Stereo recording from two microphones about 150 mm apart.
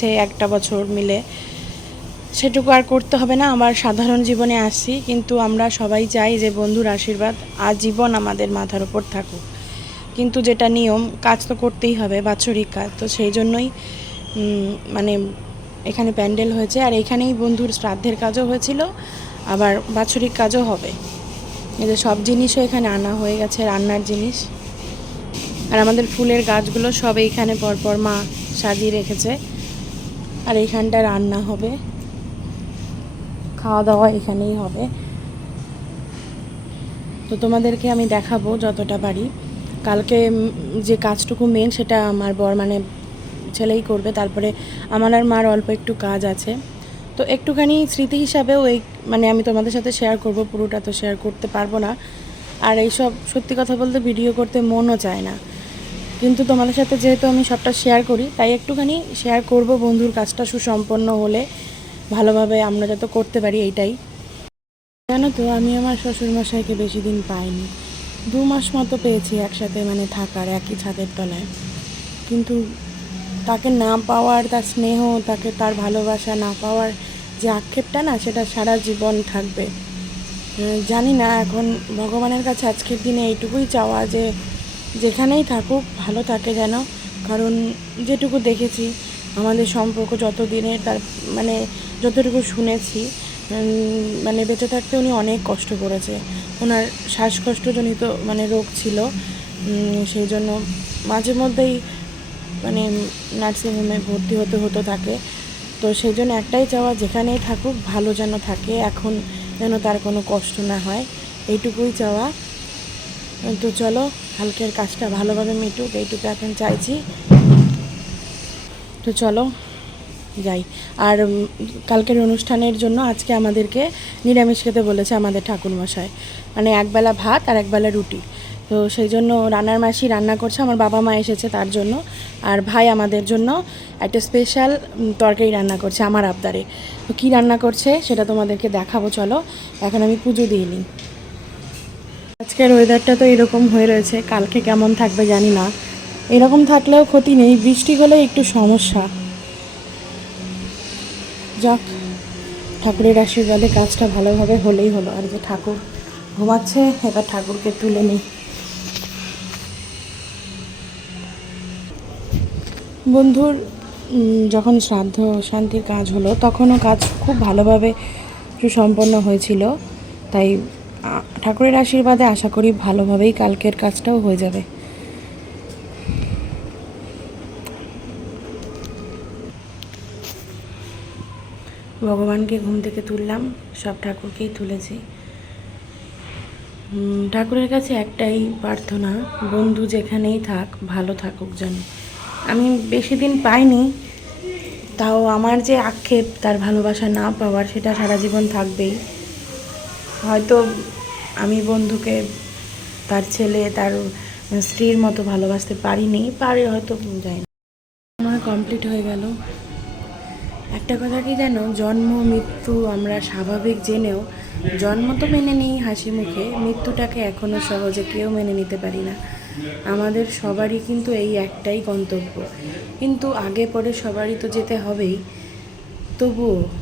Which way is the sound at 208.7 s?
35° right (ahead or behind).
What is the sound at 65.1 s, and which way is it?
Speech, 30° right (ahead or behind).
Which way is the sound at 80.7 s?
25° right (ahead or behind).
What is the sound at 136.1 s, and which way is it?
A woman's voice, 20° right (ahead or behind).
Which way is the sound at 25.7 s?
20° right (ahead or behind).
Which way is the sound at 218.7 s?
20° right (ahead or behind).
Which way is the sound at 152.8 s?
45° right (ahead or behind).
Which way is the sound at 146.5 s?
35° right (ahead or behind).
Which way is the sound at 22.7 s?
20° right (ahead or behind).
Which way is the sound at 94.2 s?
25° right (ahead or behind).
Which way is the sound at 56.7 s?
15° right (ahead or behind).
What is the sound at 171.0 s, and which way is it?
Speech, 45° right (ahead or behind).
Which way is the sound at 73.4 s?
30° right (ahead or behind).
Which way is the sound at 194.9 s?
15° left (ahead or behind).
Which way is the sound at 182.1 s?
15° left (ahead or behind).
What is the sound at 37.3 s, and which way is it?
Speech, 30° right (ahead or behind).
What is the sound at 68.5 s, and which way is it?
Speech, 35° right (ahead or behind).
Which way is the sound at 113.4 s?
25° right (ahead or behind).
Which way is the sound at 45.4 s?
15° right (ahead or behind).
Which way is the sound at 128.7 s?
35° right (ahead or behind).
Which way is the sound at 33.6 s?
20° right (ahead or behind).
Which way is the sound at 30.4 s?
25° right (ahead or behind).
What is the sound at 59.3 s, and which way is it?
Speech, 15° right (ahead or behind).